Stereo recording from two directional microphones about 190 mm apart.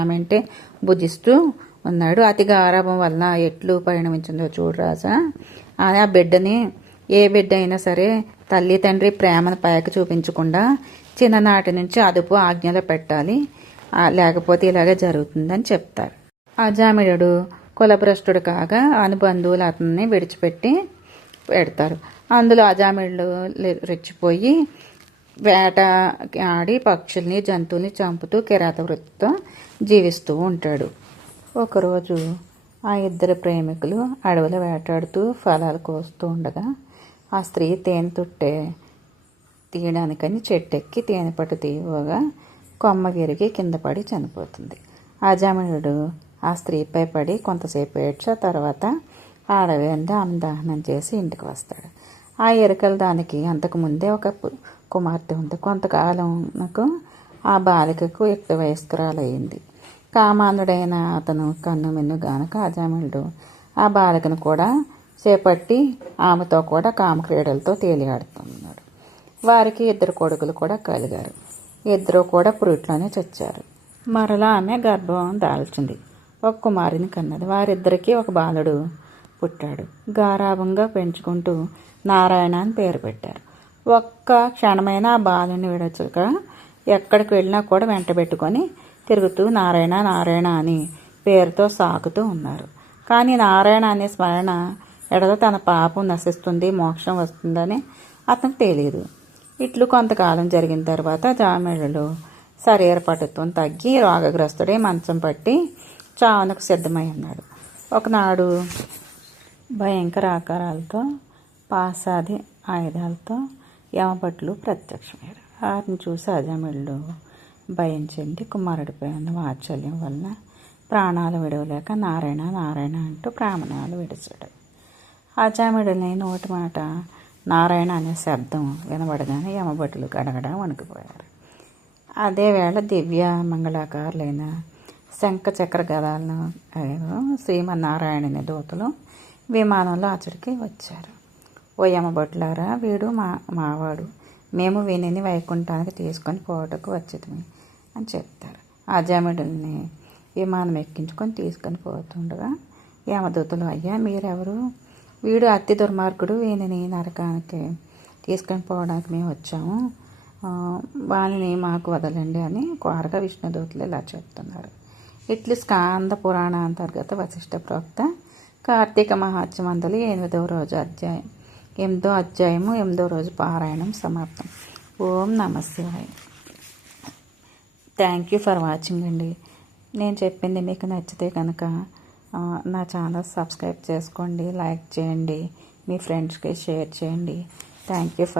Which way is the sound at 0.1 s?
20° right (ahead or behind).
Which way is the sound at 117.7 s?
10° right (ahead or behind).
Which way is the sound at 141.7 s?
15° right (ahead or behind).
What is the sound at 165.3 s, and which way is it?
A woman's voice, 15° right (ahead or behind).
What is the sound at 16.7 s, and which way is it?
Speech, 15° right (ahead or behind).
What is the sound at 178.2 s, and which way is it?
A woman's voice, 10° right (ahead or behind).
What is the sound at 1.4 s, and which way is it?
A woman's voice, 45° right (ahead or behind).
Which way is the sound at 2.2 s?
20° right (ahead or behind).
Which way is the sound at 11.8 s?
15° right (ahead or behind).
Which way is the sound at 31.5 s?
15° right (ahead or behind).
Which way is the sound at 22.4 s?
45° right (ahead or behind).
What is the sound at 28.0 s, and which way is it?
A woman's voice, 45° right (ahead or behind).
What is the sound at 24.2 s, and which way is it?
A woman's voice, 45° right (ahead or behind).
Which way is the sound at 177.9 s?
10° right (ahead or behind).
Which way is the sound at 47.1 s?
15° right (ahead or behind).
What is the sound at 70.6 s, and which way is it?
A woman's voice, 20° right (ahead or behind).